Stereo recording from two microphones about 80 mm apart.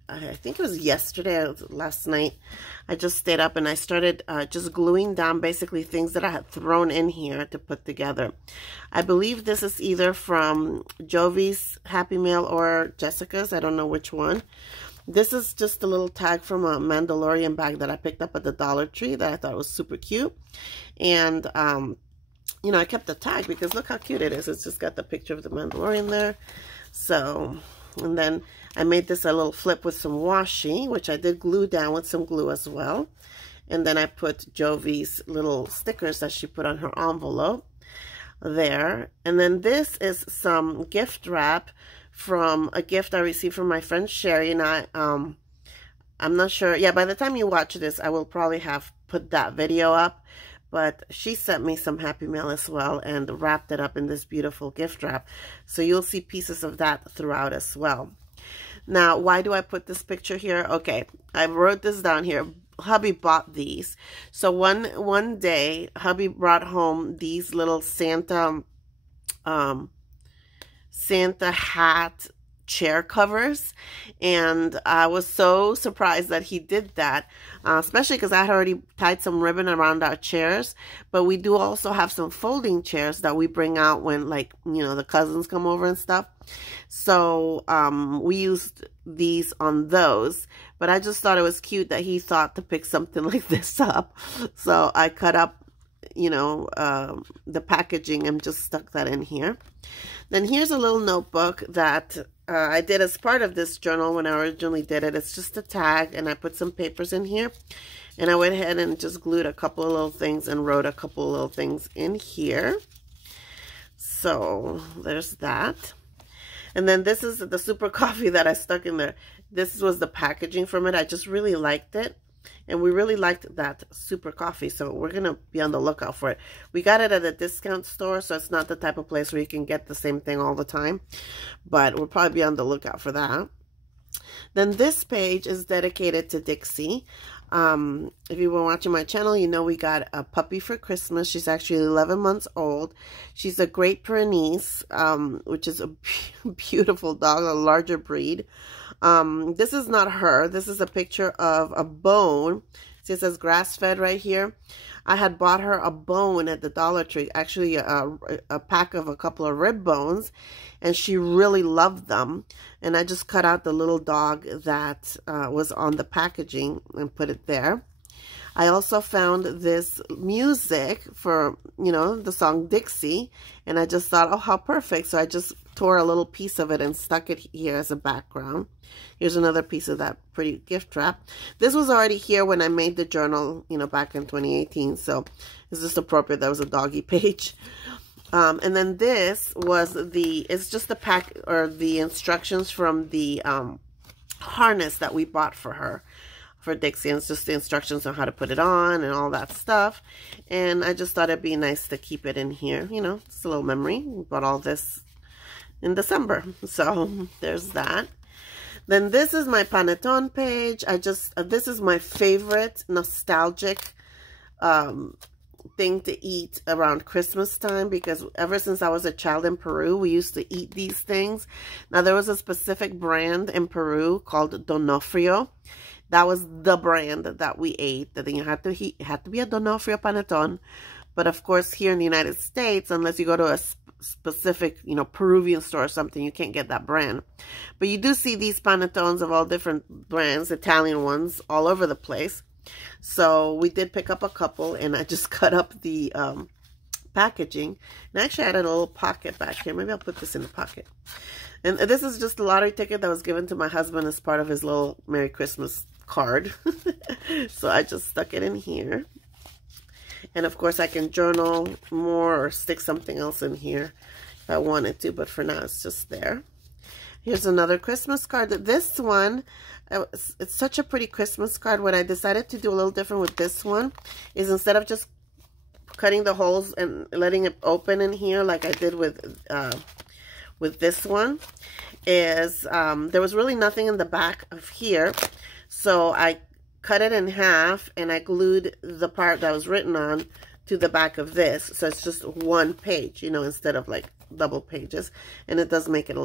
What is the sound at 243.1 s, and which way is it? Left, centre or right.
Speech, right.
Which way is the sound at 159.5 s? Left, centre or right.
Right.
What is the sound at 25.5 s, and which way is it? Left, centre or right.
Speech, right.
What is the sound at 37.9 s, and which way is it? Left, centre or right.
Speech, right.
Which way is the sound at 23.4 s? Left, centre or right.
Right.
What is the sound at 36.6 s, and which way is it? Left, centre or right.
Speech, centre.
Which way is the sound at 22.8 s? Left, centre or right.
Right.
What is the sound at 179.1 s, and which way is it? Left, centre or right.
Speech, right.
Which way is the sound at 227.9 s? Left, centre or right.
Right.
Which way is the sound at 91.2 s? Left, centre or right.
Right.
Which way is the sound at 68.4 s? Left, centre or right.
Centre.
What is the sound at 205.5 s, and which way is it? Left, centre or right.
Speech, centre.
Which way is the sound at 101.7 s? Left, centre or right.
Centre.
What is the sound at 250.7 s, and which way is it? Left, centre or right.
Speech, right.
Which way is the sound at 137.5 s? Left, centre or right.
Right.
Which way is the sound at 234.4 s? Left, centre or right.
Right.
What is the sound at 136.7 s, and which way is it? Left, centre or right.
Speech, right.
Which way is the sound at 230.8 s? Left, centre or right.
Right.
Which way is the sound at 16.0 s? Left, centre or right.
Right.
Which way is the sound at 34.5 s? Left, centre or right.
Right.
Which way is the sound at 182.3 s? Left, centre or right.
Right.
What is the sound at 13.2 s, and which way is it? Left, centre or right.
Speech, right.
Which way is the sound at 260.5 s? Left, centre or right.
Right.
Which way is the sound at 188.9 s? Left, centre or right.
Right.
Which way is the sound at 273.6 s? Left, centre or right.
Right.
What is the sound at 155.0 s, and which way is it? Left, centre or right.
Speech, right.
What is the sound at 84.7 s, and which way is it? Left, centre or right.
A woman's voice, right.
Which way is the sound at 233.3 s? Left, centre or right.
Centre.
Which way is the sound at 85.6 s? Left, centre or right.
Right.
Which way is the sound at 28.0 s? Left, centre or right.
Right.